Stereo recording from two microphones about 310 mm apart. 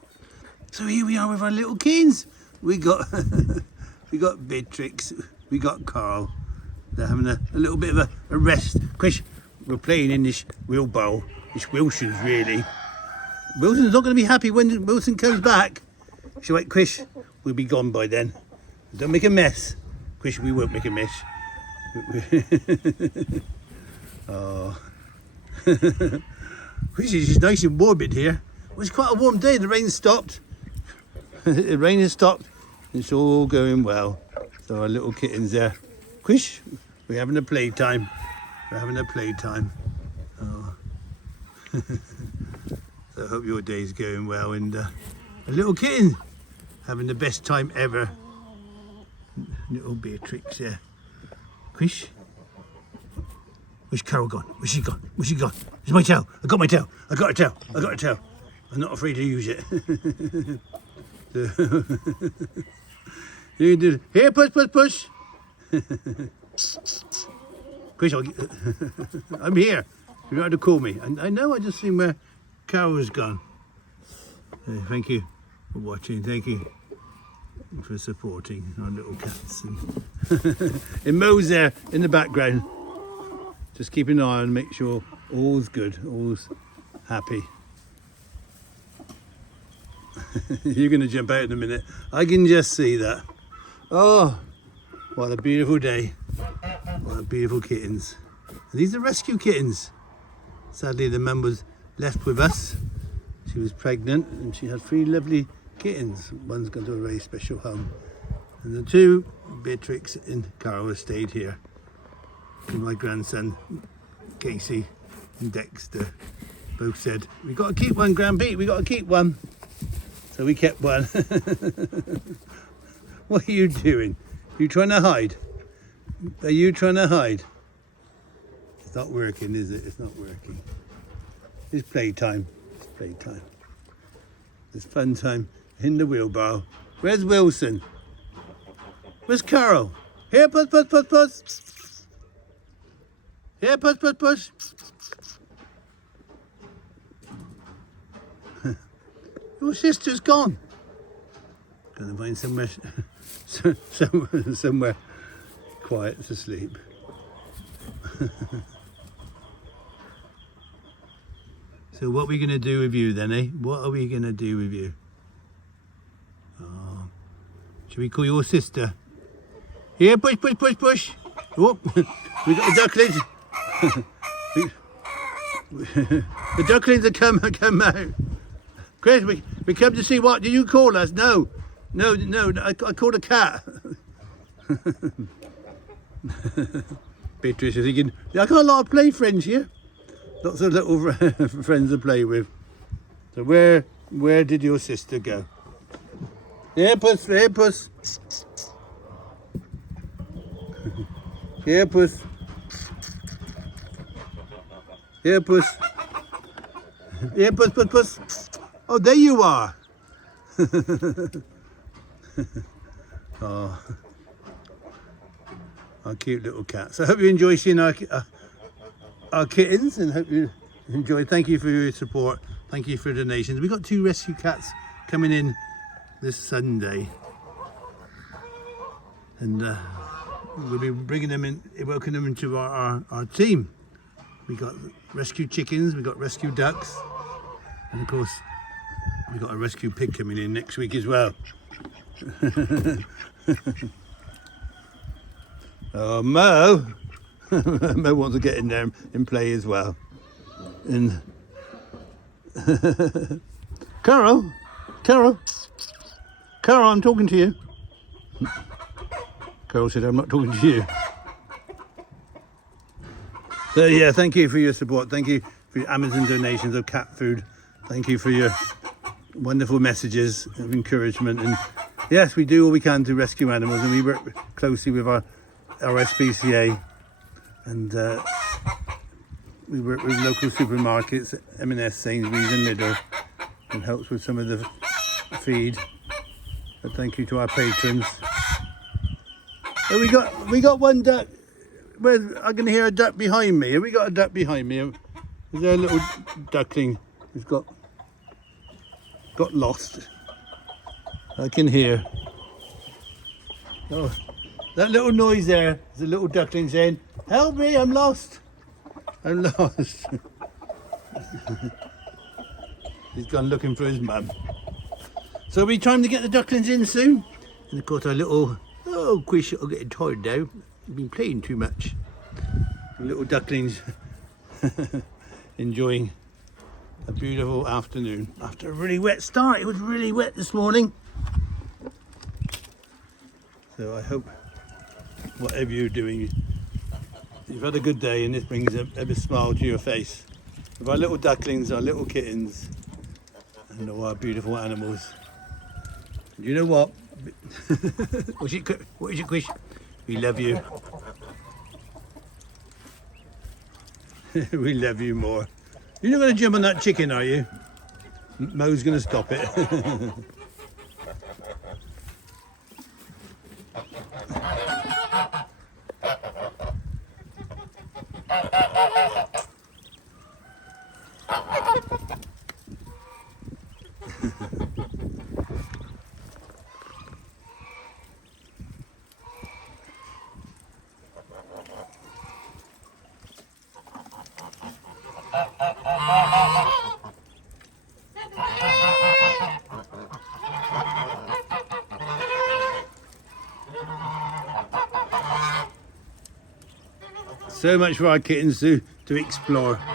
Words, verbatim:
So here we are with our little kids. We got we got Beatrix, we got Carl. They're having a, a little bit of a, a rest. Chris, we're playing in this wheelbarrow. It's Wilson's really. Wilson's not going to be happy when Wilson comes back. So wait, Chris, we'll be gone by then. Don't make a mess. Chris, we won't make a mess. Oh. Chris, it's just nice and warm in here. It was quite a warm day. The rain stopped. The rain has stopped. It's all going well. So our little kittens there. Chris, we're having a playtime. We're having a playtime. Oh. So I hope your day's going well, and uh, a little kitten having the best time ever. Little Beatrix there. Chris, where's Carol gone? Where's she gone? Where's she gone? It's my tail. I got my tail. I got her tail. I got her tail. I'm not afraid to use it. Here, push, push, push. Chris, I'll get, I'm here. You don't have to call me. I, I know. I just seen where Carol has gone. Uh, thank you for watching. Thank you for supporting our little cats. And, and Mo's there in the background. Just keep an eye on, make sure all's good, all's happy. You're going to jump out in a minute. I can just see that. Oh, what a beautiful day. What a beautiful kittens. And these are rescue kittens. Sadly, the mum was left with us. She was pregnant and she had three lovely kittens. One's gone to a very special home. And the two, Beatrix and Carol, stayed here. And my grandson, Casey and Dexter, both said, we got to keep one, Grandpete, we got to keep one. So we kept one. What are you doing? Are you trying to hide? Are you trying to hide? It's not working, is it? It's not working. It's playtime. It's playtime. It's fun time in the wheelbarrow. Where's Wilson? Where's Carol? Here, push, push, push, push. Here, push, push, push. Your sister's gone. Gonna find somewhere, somewhere, somewhere quiet to sleep. So what are we gonna do with you then, eh? What are we gonna do with you? Oh, should we call your sister? Here, push, push, push, push. Oh, we got the ducklings. The ducklings are come, come out. Chris, we, we come to see what? Did you call us? No, no, no, I, I called a cat. Beatrice is thinking, I got a lot of play friends here. Lots of little friends to play with. So where where did your sister go? Here, puss, here, puss. Here, puss. Here, puss. Here, puss, puss, puss. Oh, there you are. Oh, our cute little cat. So I hope you enjoy seeing our, uh, our kittens, and hope you enjoy. Thank you for your support. Thank you for donations. We've got two rescue cats coming in this Sunday, and uh, we'll be bringing them in, welcoming them into our, our, our team. We got rescue chickens, we got rescue ducks, and of course we got a rescue pig coming in next week as well. Oh, Mo! Mo wants to get in there and play as well. And Carol, Carol, Carol, I'm talking to you. Carol said, I'm not talking to you. So yeah, thank you for your support. Thank you for your Amazon donations of cat food. Thank you for your wonderful messages of encouragement. And yes, we do all we can to rescue animals, and we work closely with our, our S P C A, and uh, we work with local supermarkets, M and S, Sainsbury's and Lidl, and helps with some of the feed. But thank you to our patrons. Oh, we got we got one duck. Where's, I'm going to hear a duck behind me. Have we got a duck behind me? Is there a little duckling who's got got lost? I can hear. Oh, that little noise there is a little duckling saying, "Help me! I'm lost! I'm lost." He's gone looking for his mum. So it'll be time to get the ducklings in soon. And of course our little, oh, Quish will get tired now. He's been playing too much. The little ducklings enjoying a beautiful afternoon after a really wet start. It was really wet this morning. So I hope whatever you're doing, you've had a good day, and this brings a, a smile to your face. With our little ducklings, our little kittens, and all our beautiful animals. And you know what? What's it, what is it, Quish? We love you. We love you more. You're not going to jump on that chicken, are you? Mo's going to stop it. So much for our kittens to, to explore.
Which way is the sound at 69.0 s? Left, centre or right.
Centre.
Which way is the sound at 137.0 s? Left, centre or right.
Centre.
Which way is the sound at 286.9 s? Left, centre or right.
Centre.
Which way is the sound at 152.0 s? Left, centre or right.
Centre.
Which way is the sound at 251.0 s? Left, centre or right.
Centre.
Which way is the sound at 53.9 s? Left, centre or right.
Centre.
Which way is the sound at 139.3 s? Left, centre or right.
Centre.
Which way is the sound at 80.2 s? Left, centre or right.
Centre.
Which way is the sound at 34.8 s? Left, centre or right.
Centre.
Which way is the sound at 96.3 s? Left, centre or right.
Left.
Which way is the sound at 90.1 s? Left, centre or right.
Centre.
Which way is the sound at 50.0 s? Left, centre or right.
Centre.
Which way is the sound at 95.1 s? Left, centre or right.
Centre.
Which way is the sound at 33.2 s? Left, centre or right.
Right.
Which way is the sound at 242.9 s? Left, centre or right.
Left.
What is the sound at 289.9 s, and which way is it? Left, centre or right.
A man's voice, centre.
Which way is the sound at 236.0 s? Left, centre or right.
Centre.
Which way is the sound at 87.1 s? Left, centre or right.
Centre.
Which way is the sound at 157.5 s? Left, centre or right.
Centre.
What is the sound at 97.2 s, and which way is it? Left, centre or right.
A man's voice, centre.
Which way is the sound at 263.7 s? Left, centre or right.
Centre.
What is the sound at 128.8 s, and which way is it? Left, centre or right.
Speech, centre.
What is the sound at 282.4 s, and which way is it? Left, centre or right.
Chicken, centre.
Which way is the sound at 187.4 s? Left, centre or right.
Centre.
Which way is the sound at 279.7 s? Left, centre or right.
Centre.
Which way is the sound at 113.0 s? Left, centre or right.
Centre.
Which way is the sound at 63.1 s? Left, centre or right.
Centre.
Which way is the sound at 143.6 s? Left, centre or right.
Centre.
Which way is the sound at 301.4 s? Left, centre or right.
Centre.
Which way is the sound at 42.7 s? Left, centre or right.
Centre.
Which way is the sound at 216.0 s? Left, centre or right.
Centre.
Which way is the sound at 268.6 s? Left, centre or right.
Centre.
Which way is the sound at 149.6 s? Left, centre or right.
Centre.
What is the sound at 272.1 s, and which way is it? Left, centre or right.
Speech, centre.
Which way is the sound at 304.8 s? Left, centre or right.
Centre.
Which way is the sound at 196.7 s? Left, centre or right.
Centre.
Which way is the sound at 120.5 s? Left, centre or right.
Centre.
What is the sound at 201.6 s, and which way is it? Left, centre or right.
A man's voice, centre.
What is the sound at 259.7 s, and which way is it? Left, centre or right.
Speech, centre.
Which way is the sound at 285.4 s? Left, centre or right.
Centre.